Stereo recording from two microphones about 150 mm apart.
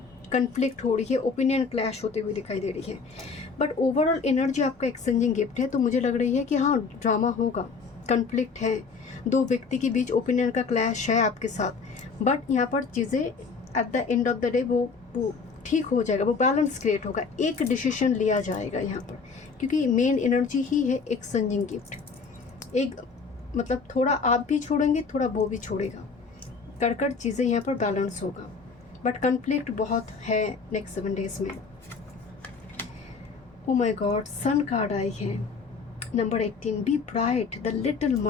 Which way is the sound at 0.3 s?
50° left (ahead or behind).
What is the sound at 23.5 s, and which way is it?
A woman's voice, 55° left (ahead or behind).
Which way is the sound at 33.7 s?
55° left (ahead or behind).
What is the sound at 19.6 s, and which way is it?
A woman's voice, 55° left (ahead or behind).